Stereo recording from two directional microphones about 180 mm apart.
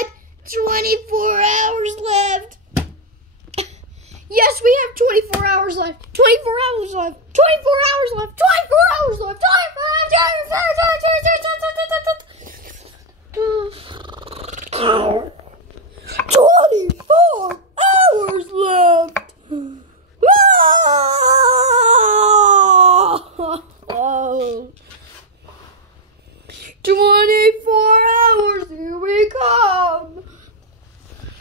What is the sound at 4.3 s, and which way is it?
A child's voice, 55° right (ahead or behind).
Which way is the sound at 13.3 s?
20° right (ahead or behind).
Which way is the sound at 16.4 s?
30° right (ahead or behind).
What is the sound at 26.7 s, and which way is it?
Child singing, 55° right (ahead or behind).